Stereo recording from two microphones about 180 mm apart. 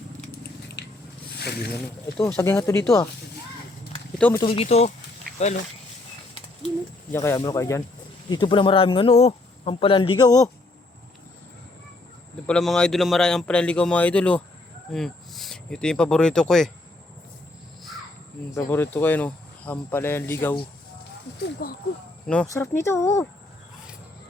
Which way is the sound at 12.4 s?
5° left (ahead or behind).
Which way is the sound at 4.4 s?
30° left (ahead or behind).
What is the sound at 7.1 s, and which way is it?
A man's voice, 15° left (ahead or behind).